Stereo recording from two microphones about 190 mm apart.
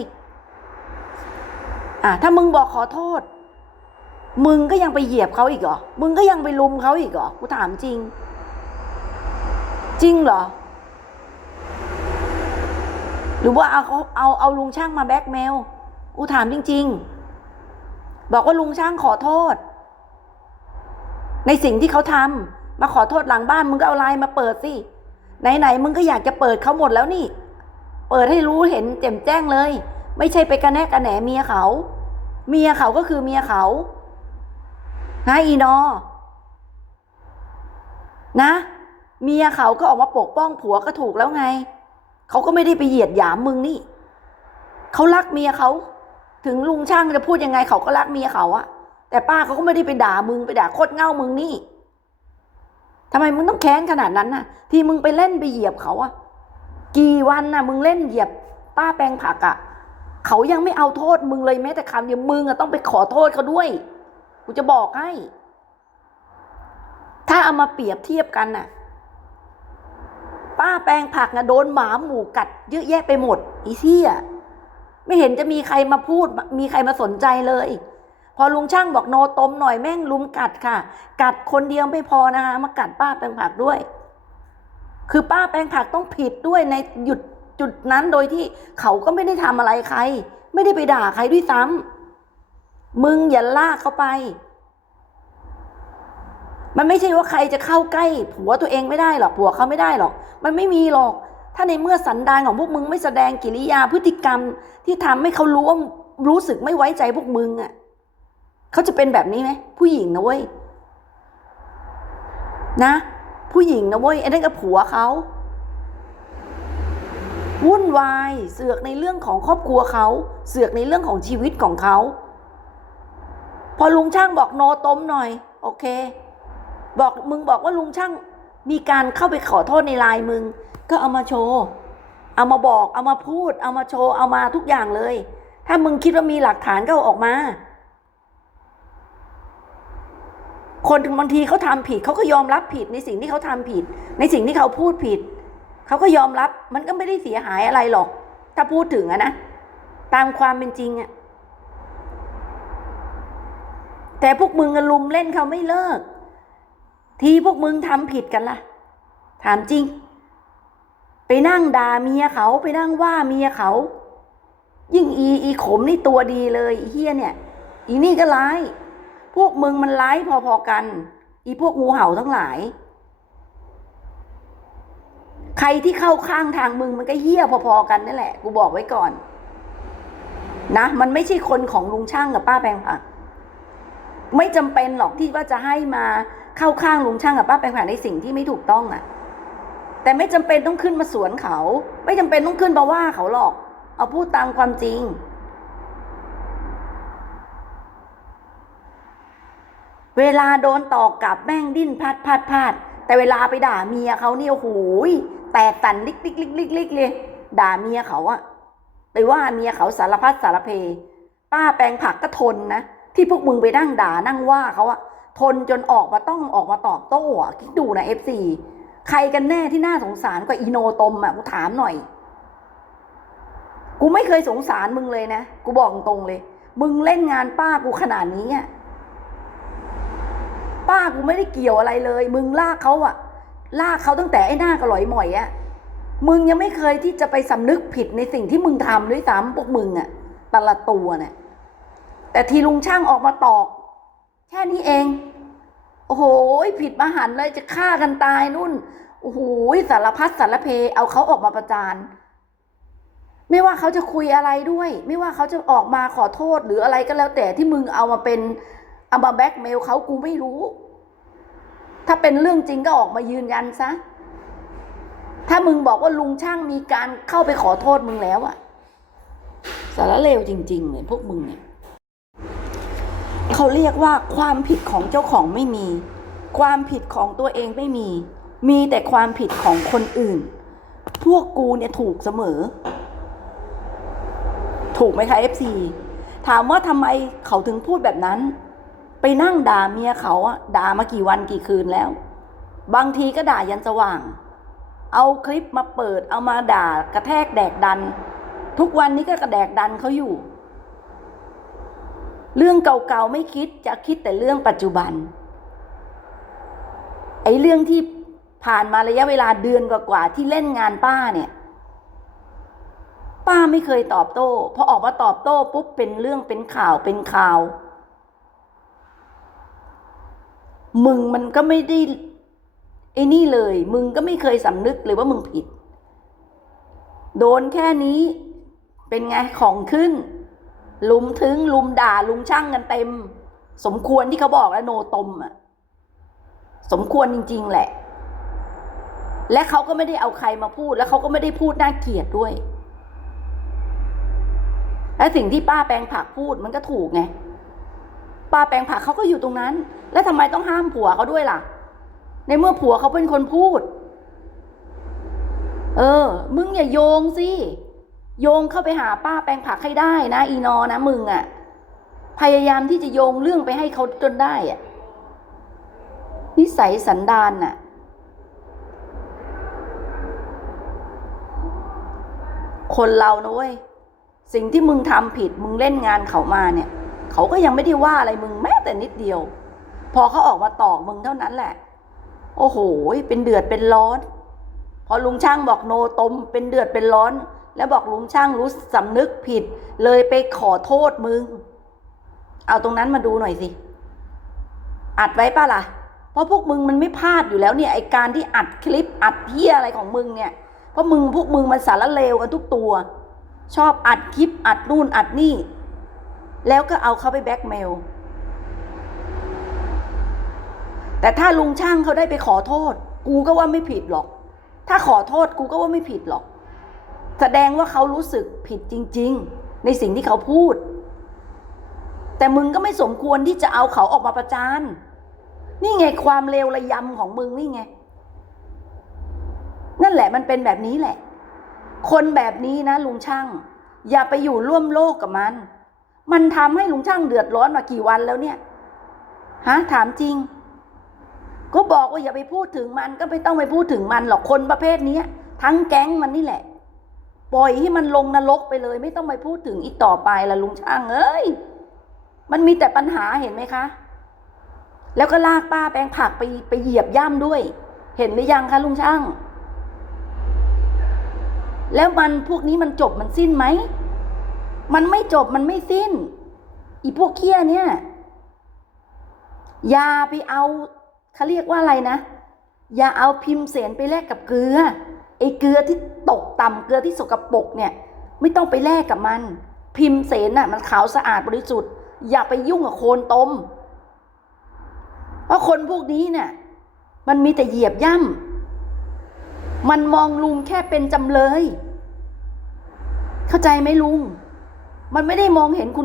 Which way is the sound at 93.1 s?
Centre (ahead or behind).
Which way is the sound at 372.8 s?
5° left (ahead or behind).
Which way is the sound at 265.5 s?
15° left (ahead or behind).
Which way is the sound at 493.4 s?
10° left (ahead or behind).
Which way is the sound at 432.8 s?
5° left (ahead or behind).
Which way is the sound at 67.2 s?
Centre (ahead or behind).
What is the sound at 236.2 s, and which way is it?
A woman's voice, 15° left (ahead or behind).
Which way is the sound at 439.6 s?
10° left (ahead or behind).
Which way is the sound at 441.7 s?
5° left (ahead or behind).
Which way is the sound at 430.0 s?
10° left (ahead or behind).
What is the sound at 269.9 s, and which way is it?
Speech, 25° left (ahead or behind).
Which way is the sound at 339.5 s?
10° left (ahead or behind).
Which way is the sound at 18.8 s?
Centre (ahead or behind).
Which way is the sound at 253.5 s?
15° left (ahead or behind).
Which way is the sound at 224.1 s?
10° left (ahead or behind).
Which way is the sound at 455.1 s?
10° left (ahead or behind).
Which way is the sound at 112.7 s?
5° left (ahead or behind).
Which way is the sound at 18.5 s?
20° right (ahead or behind).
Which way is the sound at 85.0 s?
Centre (ahead or behind).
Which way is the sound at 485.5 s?
Centre (ahead or behind).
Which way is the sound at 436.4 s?
5° left (ahead or behind).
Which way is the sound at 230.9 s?
15° left (ahead or behind).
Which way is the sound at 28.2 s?
25° right (ahead or behind).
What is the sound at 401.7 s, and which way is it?
A woman's voice, centre (ahead or behind).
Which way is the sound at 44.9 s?
5° left (ahead or behind).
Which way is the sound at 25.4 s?
Centre (ahead or behind).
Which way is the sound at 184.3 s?
10° left (ahead or behind).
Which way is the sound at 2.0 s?
Centre (ahead or behind).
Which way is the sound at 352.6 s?
10° left (ahead or behind).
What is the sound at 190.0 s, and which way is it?
Speech, 10° left (ahead or behind).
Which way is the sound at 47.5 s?
Centre (ahead or behind).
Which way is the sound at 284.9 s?
10° left (ahead or behind).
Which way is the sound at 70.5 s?
5° left (ahead or behind).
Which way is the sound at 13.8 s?
25° right (ahead or behind).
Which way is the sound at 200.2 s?
10° left (ahead or behind).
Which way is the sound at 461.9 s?
10° left (ahead or behind).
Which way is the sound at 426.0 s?
5° left (ahead or behind).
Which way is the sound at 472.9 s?
10° left (ahead or behind).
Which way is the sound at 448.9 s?
10° left (ahead or behind).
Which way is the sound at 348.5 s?
10° left (ahead or behind).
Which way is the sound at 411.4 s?
5° left (ahead or behind).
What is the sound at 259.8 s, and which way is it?
A woman's voice, 15° left (ahead or behind).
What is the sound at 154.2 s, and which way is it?
A woman's voice, 5° left (ahead or behind).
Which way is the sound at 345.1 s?
10° left (ahead or behind).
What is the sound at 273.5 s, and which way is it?
A woman's voice, 15° left (ahead or behind).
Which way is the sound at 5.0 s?
25° right (ahead or behind).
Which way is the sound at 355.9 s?
10° left (ahead or behind).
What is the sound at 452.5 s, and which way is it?
A woman's voice, 10° left (ahead or behind).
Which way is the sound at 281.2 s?
15° left (ahead or behind).